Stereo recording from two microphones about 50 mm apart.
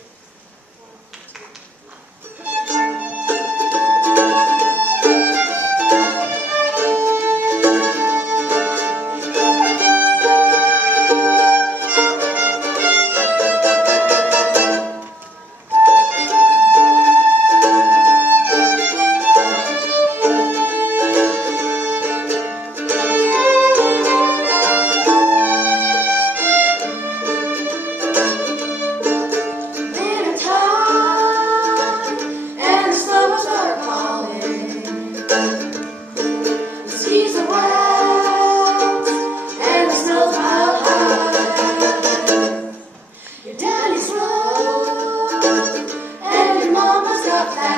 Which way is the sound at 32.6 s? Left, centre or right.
Right.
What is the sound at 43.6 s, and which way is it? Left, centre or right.
Music, right.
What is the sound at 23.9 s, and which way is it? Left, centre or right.
Music, right.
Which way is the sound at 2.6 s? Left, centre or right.
Right.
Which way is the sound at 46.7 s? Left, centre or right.
Right.